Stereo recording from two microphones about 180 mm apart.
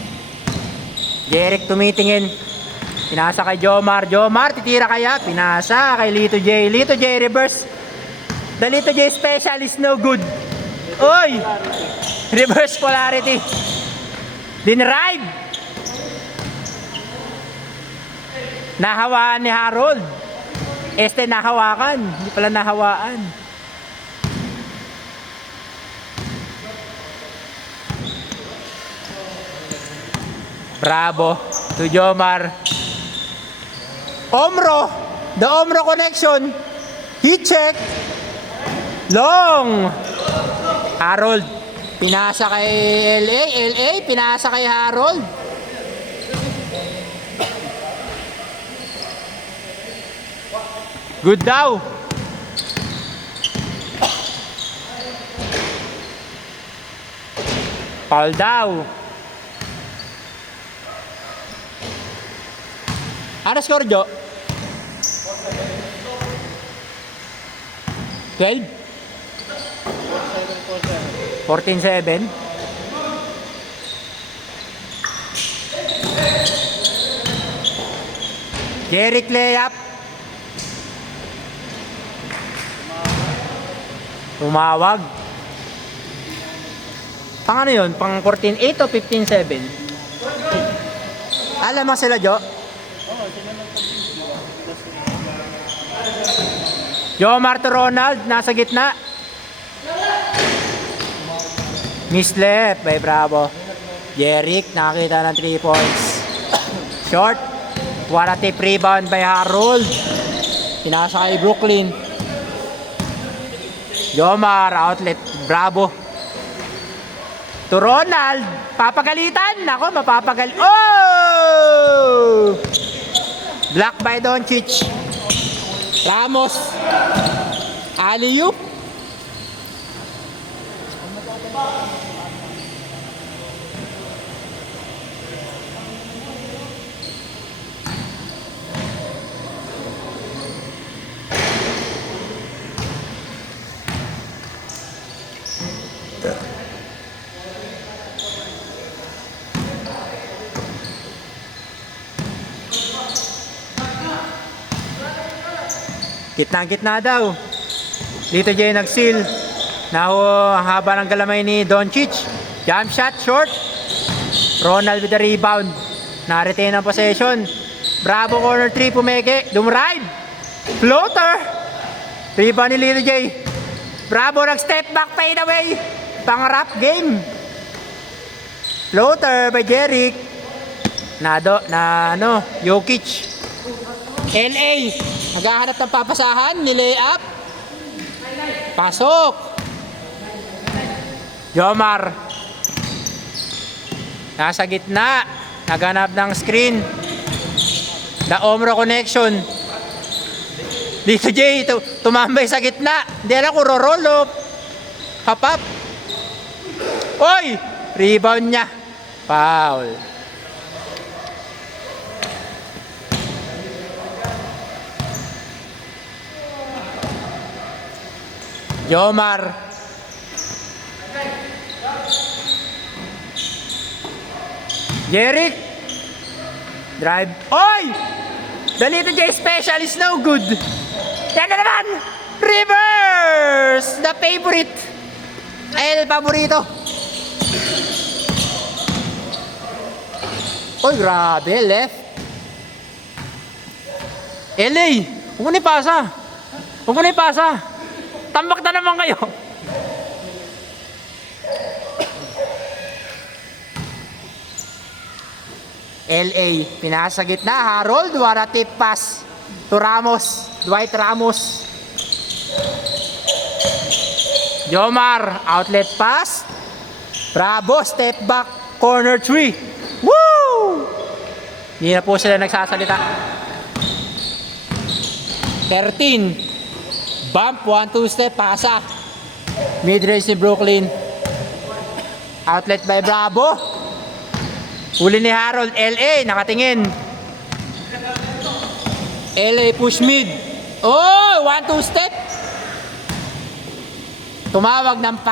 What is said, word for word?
Jeric tumitingin. Pinasa kay Jomar. Jomar, titira kaya? Pinasa kay Lito J. Lito J, reverse. The Lito J special is no good. Oy! Reverse polarity. Dinrive. Nahawaan ni Harold. Este nahawakan. Hindi pala nahawaan. Bravo to Jomar. Omro. The Omro connection. Heat check. Long. Harold. Pinasa kay L A. L A. Pinasa kay Harold. Good daw. Foul daw. Ano score, Jo? twelve? fourteen seven. Jeric layup. Tumawag. Pang ano yun? Pang fourteen eight o fifteen seven? Alam mo sila, Jo? Jomar to Ronald, nasa gitna. Mislep, by bravo. Jeric, nakakita ng three points. Short. What a tip rebound by Harold. Pinasa kay Brooklyn. Jomar, outlet, bravo. To Ronald, papagalitan. Nako, mapapagal. Oh! Block by Doncic. Ramos. Alley-oop. Gitna-gitna daw. Dito J nag-seal. Now, haba ng galamay ni Doncic. Jump shot, short. Ronald with the rebound. Na-retain ang possession. Bravo, corner three, Pumeke. Dumride. Floater. Rebound ni Lito J. Bravo, nag-step back, fade away. Pang-rap game. Floater by Jeric. Nado, na ano, Jokic. L A. Naghahanap ng papasahan, ni-layup. Pasok. Jomar. Nasa gitna. Naghanap ng screen. The Omro connection. Dito J, tumambay sa gitna. Hindi alam kung rorolo. Hapap. Oy! Rebound niya. Foul. Jomar. Jeric. Drive. Oy! The Lito J special is no good. Yan na naman. Reverse. The favorite. El favorito. Oy, grabe. Left. L A. Huwag ko na ipasa. Huwag ko na ipasa. Tambak na naman kayo. L A, pinasa gitna. Harold, what a tip pass to Ramos. Dwight Ramos. Jomar, outlet pass. Bravo, step back, corner three. Woo! Hindi na po sila nagsasalita. thirteen. Bump, one, two step, pasa. Mid-range ni Brooklyn. Outlet by Bravo. Huli ni Harold. L A, nakatingin. L A push mid. Oh, one, two step. Tumawag ng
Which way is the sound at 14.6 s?
10° left (ahead or behind).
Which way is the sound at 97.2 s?
10° left (ahead or behind).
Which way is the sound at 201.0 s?
Centre (ahead or behind).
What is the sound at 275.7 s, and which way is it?
Speech, 30° right (ahead or behind).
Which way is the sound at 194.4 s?
Centre (ahead or behind).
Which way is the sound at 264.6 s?
10° right (ahead or behind).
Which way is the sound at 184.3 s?
40° right (ahead or behind).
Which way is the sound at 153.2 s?
35° left (ahead or behind).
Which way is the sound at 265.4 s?
10° left (ahead or behind).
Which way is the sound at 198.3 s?
5° left (ahead or behind).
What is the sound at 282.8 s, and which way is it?
Music, 20° left (ahead or behind).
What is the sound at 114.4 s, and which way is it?
Speech, 5° left (ahead or behind).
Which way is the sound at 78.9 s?
15° left (ahead or behind).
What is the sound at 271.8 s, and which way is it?
Speech, centre (ahead or behind).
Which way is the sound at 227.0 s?
15° left (ahead or behind).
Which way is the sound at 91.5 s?
20° left (ahead or behind).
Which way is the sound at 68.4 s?
30° left (ahead or behind).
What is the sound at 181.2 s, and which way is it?
Speech, 10° left (ahead or behind).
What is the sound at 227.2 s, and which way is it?
A man's voice, 15° left (ahead or behind).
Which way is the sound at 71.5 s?
10° left (ahead or behind).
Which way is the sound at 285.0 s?
5° left (ahead or behind).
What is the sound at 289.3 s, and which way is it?
A woman's voice, 30° right (ahead or behind).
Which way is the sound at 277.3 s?
35° right (ahead or behind).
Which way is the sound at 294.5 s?
25° right (ahead or behind).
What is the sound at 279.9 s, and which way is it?
A woman's voice, 20° right (ahead or behind).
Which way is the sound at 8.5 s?
10° left (ahead or behind).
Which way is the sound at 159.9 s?
10° left (ahead or behind).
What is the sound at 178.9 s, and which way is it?
Speech, 15° left (ahead or behind).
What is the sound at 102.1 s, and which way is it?
A man's voice, 5° left (ahead or behind).